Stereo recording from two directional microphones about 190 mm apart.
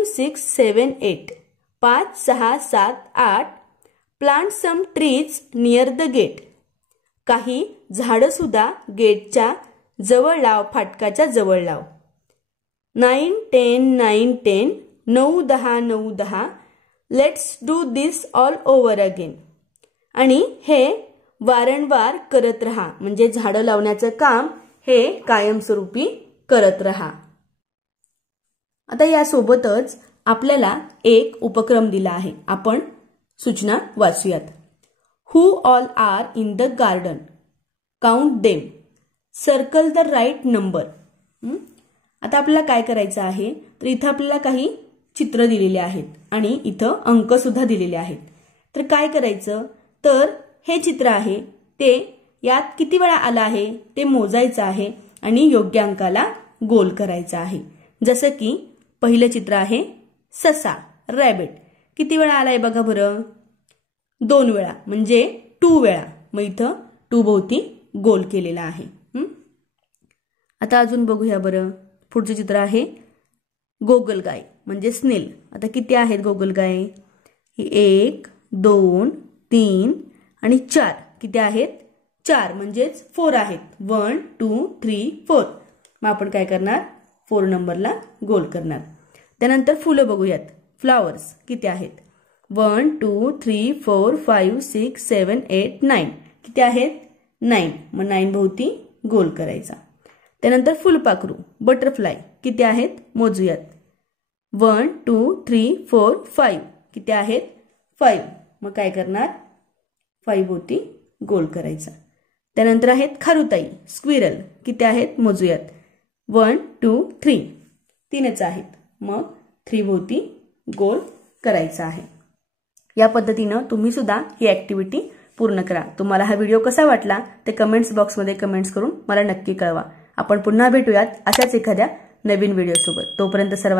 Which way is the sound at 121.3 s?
20° left (ahead or behind).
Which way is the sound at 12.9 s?
35° left (ahead or behind).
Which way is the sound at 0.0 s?
40° left (ahead or behind).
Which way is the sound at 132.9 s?
Centre (ahead or behind).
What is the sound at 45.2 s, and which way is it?
A woman's voice, 35° left (ahead or behind).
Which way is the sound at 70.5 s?
50° left (ahead or behind).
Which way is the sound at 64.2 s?
40° left (ahead or behind).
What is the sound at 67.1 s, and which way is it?
A woman's voice, 30° left (ahead or behind).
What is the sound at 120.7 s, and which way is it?
Speech, 30° left (ahead or behind).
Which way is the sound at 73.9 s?
50° left (ahead or behind).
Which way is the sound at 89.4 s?
50° left (ahead or behind).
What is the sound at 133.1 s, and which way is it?
Speech, 15° left (ahead or behind).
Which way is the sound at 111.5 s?
40° left (ahead or behind).